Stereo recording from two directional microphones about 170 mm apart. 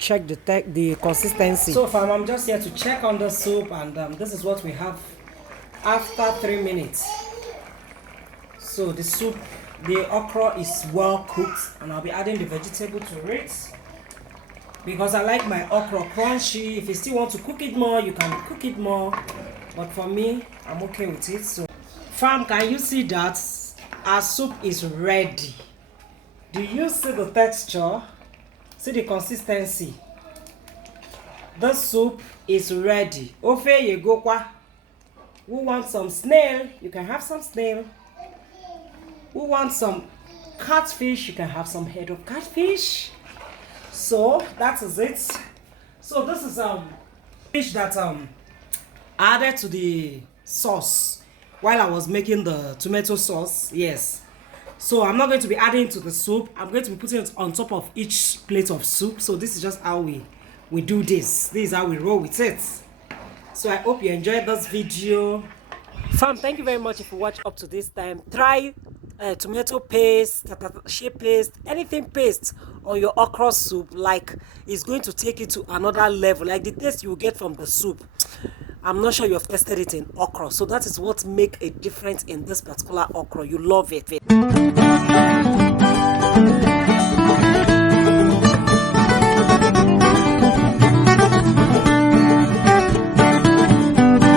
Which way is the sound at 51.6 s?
55° right (ahead or behind).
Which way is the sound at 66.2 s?
35° right (ahead or behind).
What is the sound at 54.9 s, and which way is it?
Speech, 60° right (ahead or behind).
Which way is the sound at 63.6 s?
65° right (ahead or behind).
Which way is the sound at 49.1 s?
55° right (ahead or behind).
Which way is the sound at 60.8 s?
45° right (ahead or behind).